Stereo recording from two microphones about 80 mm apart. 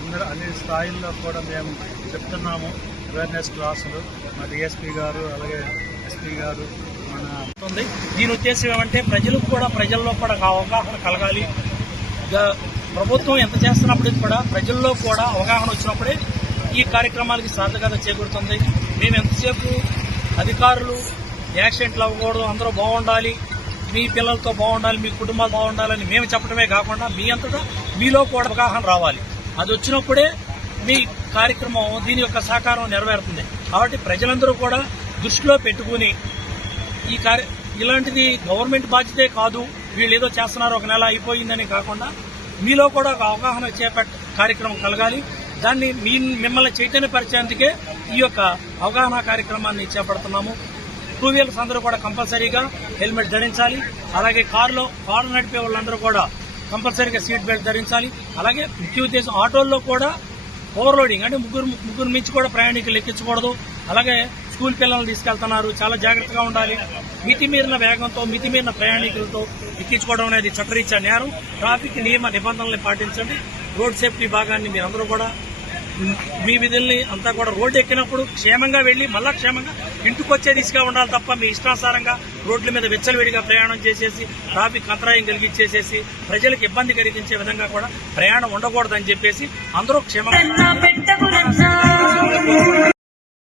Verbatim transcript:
అందరూ అన్ని స్థాయిల్లో కూడా మేము చెప్తున్నాము అవేర్నెస్ క్లాసులు. మా డిఎస్పీ గారు అలాగే ఎస్పీ గారు మన ఉంది. దీని ఉద్దేశం ఏమంటే ప్రజలకు కూడా ప్రజల్లో కూడా అవగాహన కలగాలి. ప్రభుత్వం ఎంత చేస్తున్నప్పటికీ కూడా ప్రజల్లో కూడా అవగాహన వచ్చినప్పుడే ఈ కార్యక్రమాలకి సార్థకత చేకూరుతుంది. మేము ఎంతసేపు అధికారులు యాక్సిడెంట్లు అవ్వకూడదు, అందరూ బాగుండాలి, మీ పిల్లలతో బాగుండాలి, మీ కుటుంబాలు బాగుండాలని మేము చెప్పడమే కాకుండా మీ అంతటా మీలో కూడా అవగాహన రావాలి. అది వచ్చినప్పుడే మీ కార్యక్రమం దీని యొక్క సహకారం నెరవేరుతుంది. కాబట్టి ప్రజలందరూ కూడా దృష్టిలో పెట్టుకుని ఈ కార్య ఇలాంటిది గవర్నమెంట్ బాధ్యతే కాదు, వీళ్ళు ఏదో చేస్తున్నారు ఒక నెల అయిపోయిందని కాకుండా మీలో కూడా ఒక అవగాహన చేపట్ట కార్యక్రమం కలగాలి. దాన్ని మీ మిమ్మల్ని చైతన్యపరిచేందుకే ఈ యొక్క అవగాహన కార్యక్రమాన్ని చేపడుతున్నాము. టూ వీలర్స్ అందరూ కూడా కంపల్సరీగా హెల్మెట్ ధరించాలి. అలాగే కారులో కారు నడిపే వాళ్ళందరూ కూడా కంపల్సరీగా సీట్ బెల్ట్ ధరించాలి. అలాగే ముఖ్య ఉద్దేశం ఆటోల్లో కూడా ఓవర్లోడింగ్ అంటే ముగ్గురు ముగ్గురు మించి కూడా ప్రయాణికులు ఎక్కించకూడదు. అలాగే స్కూల్ పిల్లల్ని తీసుకెళ్తున్నారు, చాలా జాగ్రత్తగా ఉండాలి. మితిమీరిన వేగంతో మితిమీరిన ప్రయాణికులతో ఎక్కించుకోవడం అనేది చట్టరీత్యా నేరం. ట్రాఫిక్ నియమ నిబంధనల్ని పాటించండి. రోడ్ సేఫ్టీ భాగాన్ని మీరందరూ కూడా మీ విధుల్ని అంతా కూడా రోడ్డు ఎక్కినప్పుడు క్షేమంగా వెళ్లి మళ్ళా క్షేమంగా ఇంటికి వచ్చే దిశగా ఉండాలి తప్ప మీ ఇష్టానుసారంగా రోడ్ల మీద వెచ్చలవిడిగా ప్రయాణం చేసేసి ట్రాఫిక్ అంతరాయం కలిగించేసేసి ప్రజలకు ఇబ్బంది కలిగించే విధంగా కూడా ప్రయాణం ఉండకూడదని చెప్పేసి అందరూ క్షేమంగా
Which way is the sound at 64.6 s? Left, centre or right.
Right.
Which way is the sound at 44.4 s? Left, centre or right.
Centre.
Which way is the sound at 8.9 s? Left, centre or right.
Left.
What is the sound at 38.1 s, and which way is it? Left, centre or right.
A man's voice, right.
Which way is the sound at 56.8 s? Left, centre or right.
Centre.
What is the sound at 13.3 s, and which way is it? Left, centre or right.
Speech, centre.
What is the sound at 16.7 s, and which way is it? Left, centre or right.
Speech, centre.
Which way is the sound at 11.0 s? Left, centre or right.
Left.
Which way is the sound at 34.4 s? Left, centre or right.
Centre.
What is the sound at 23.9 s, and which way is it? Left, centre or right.
Speech, centre.